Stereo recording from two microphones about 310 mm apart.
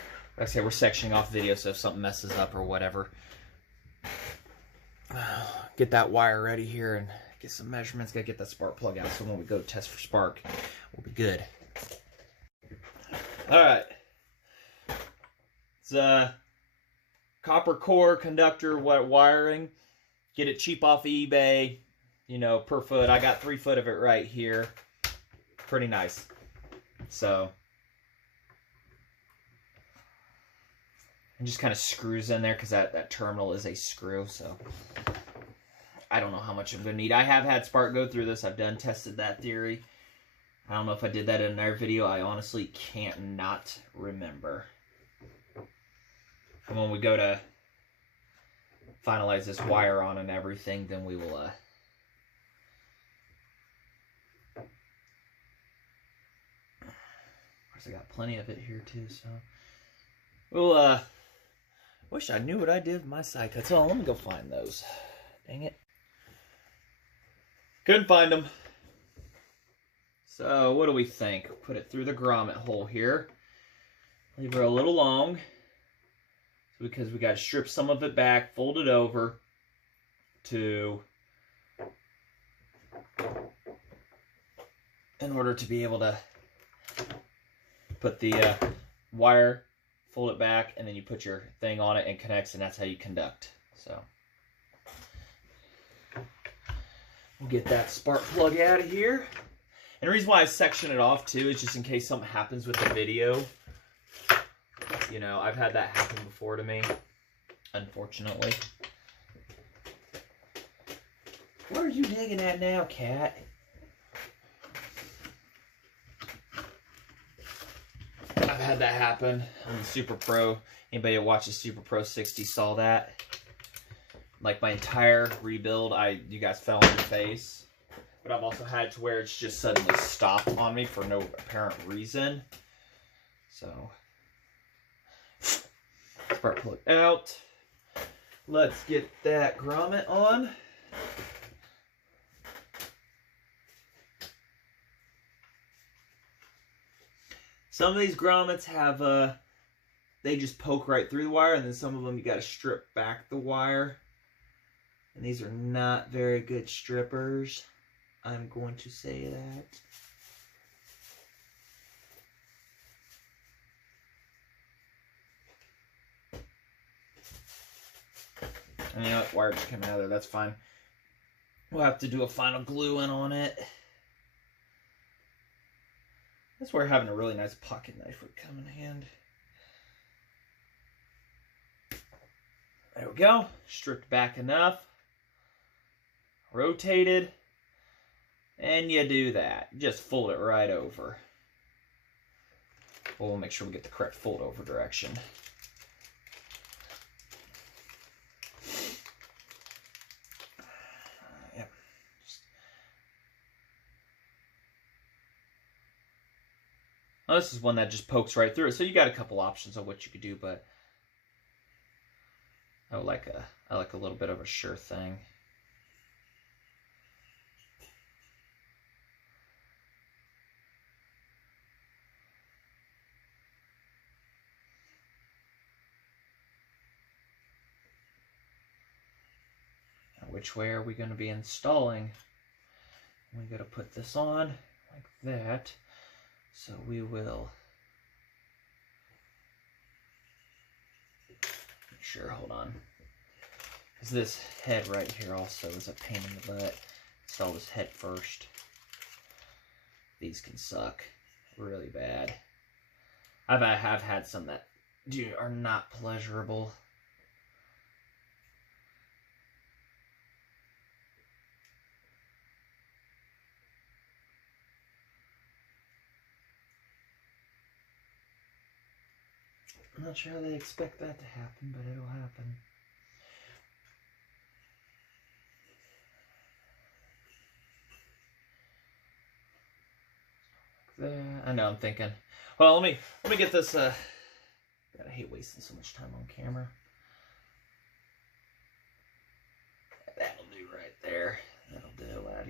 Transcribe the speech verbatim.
Like I said, we're sectioning off video, so if something messes up or whatever, get that wire ready here and get some measurements. Gotta get that spark plug out, so when we go test for spark, we'll be good. All right, it's a copper core conductor wiring. Get it cheap off eBay, you know, per foot. I got three foot of it right here. Pretty nice. So, and just kind of screws in there because that, that terminal is a screw. So, I don't know how much I'm going to need. I have had Spark go through this. I've done tested that theory. I don't know if I did that in another video. I honestly can't not remember. And when we go to finalize this wire on and everything, then we will uh, of course I got plenty of it here too, so we'll uh wish I knew what I did with my side cuts. Oh, let me go find those. Dang it. Couldn't find them. So what do we think? Put it through the grommet hole here. Leave her a little long, because we got to strip some of it back, fold it over to, in order to be able to put the uh, wire, fold it back, and then you put your thing on it and connects, and that's how you conduct. So we'll get that spark plug out of here. And the reason why I section it off too is just in case something happens with the video. You know, I've had that happen before to me, unfortunately. What are you digging at now, cat? I've had that happen on the Super Pro. Anybody that watches Super Pro sixty saw that. Like my entire rebuild, I you guys fell on your face. But I've also had to where it's just suddenly stopped on me for no apparent reason. So spark plug out. Let's get that grommet on. Some of these grommets have uh they just poke right through the wire, and then some of them you got to strip back the wire. And these are not very good strippers. I'm going to say that. And you know what, wire just came out of there, that's fine. We'll have to do a final glue in on it. That's where having a really nice pocket knife would come in hand. There we go, stripped back enough. Rotated. And you do that, just fold it right over. We'll make sure we get the correct fold over direction. Well, this is one that just pokes right through it, so you got a couple options on what you could do, but I like a I like a little bit of a sure thing. Now, which way are we going to be installing? We got to put this on like that. So we will make sure, hold on, because this head right here also is a pain in the butt. Install this head first. These can suck really bad. I've I have had some that do are not pleasurable. I'm not sure how they expect that to happen, but it'll happen. Like that. I know, I'm thinking. Well, let me let me get this. Uh, God, I hate wasting so much time on camera. That'll do right there. That'll do. Out of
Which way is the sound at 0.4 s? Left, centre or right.
Left.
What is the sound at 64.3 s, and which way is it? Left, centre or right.
Speech, left.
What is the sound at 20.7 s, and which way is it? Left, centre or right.
Speech, left.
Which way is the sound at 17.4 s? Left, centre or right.
Left.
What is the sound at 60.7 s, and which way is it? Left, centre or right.
Speech, left.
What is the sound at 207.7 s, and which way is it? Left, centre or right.
Speech, left.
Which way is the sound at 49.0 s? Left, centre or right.
Left.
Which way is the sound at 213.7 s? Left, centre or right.
Left.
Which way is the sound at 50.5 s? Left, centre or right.
Centre.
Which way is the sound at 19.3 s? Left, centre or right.
Left.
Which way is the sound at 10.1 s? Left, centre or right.
Left.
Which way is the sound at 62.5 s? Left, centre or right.
Left.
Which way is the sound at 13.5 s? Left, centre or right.
Left.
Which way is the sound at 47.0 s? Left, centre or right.
Left.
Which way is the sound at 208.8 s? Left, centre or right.
Left.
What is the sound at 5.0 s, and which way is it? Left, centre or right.
Speech, left.